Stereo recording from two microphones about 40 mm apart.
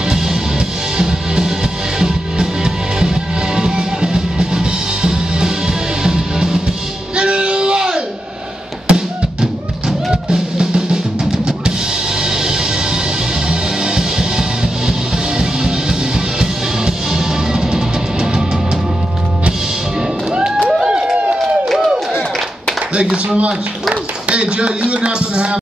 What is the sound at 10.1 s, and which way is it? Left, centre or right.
Drum, right.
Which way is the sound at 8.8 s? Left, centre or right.
Right.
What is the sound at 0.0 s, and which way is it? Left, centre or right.
Music, centre.